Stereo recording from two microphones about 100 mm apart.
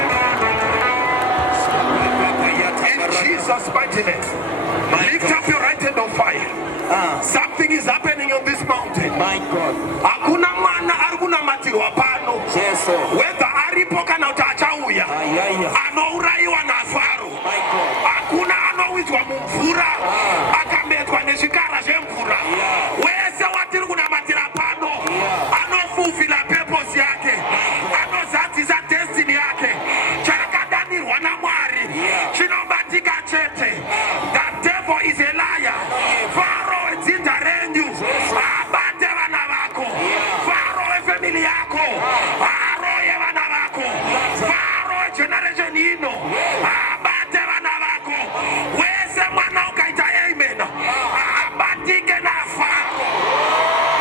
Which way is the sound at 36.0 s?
20° right (ahead or behind).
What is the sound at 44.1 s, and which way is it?
Music, 20° right (ahead or behind).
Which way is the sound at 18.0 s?
20° right (ahead or behind).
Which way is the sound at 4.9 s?
20° right (ahead or behind).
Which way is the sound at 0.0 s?
20° right (ahead or behind).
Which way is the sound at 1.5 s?
20° right (ahead or behind).